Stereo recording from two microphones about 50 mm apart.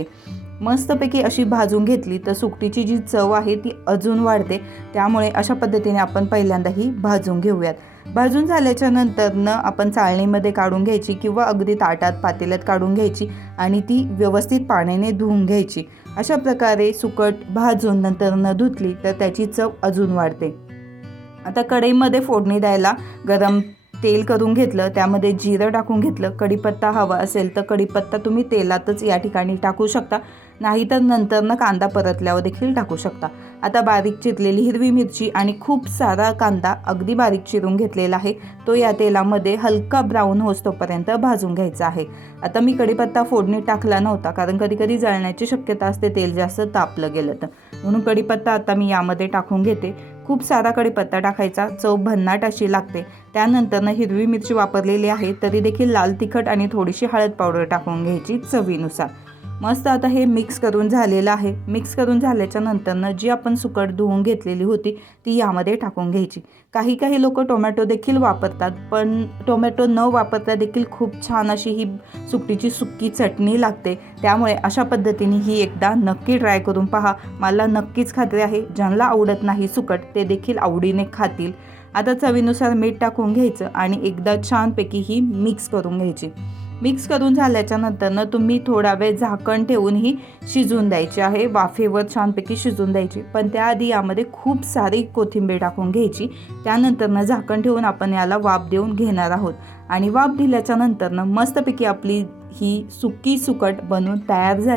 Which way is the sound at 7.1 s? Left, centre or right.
Right.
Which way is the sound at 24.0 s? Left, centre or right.
Right.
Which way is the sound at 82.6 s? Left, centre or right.
Right.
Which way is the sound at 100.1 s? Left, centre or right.
Right.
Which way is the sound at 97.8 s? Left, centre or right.
Right.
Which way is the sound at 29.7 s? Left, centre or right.
Right.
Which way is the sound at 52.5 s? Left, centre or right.
Right.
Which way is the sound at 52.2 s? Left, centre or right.
Right.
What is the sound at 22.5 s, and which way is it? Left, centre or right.
A woman's voice, right.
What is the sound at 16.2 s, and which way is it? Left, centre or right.
A woman's voice, right.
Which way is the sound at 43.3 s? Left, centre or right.
Right.